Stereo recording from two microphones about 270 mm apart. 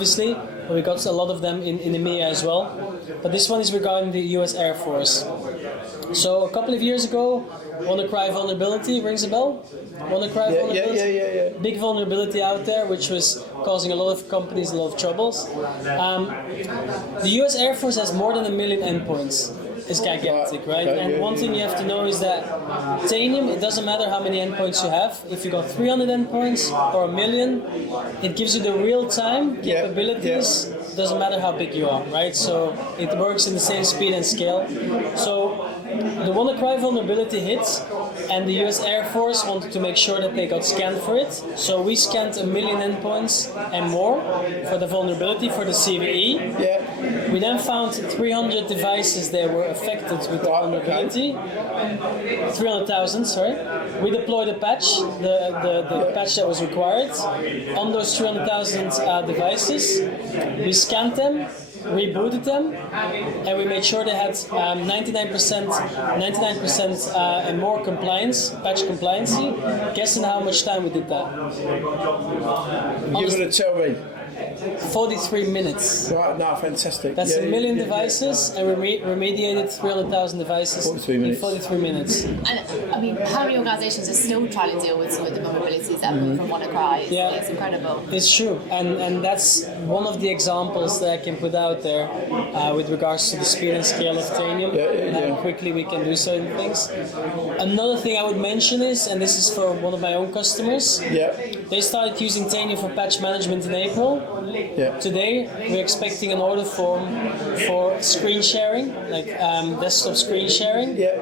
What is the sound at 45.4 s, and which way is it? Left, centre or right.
Speech, centre.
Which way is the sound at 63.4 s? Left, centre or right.
Centre.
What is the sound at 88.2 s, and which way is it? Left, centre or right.
Speech, centre.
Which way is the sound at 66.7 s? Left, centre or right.
Centre.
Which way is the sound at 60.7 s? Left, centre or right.
Centre.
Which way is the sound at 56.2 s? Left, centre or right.
Centre.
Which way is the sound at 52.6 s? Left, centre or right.
Centre.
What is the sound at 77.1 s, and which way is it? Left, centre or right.
Speech, centre.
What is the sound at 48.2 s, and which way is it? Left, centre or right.
Speech, centre.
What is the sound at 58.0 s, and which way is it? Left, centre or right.
Speech, centre.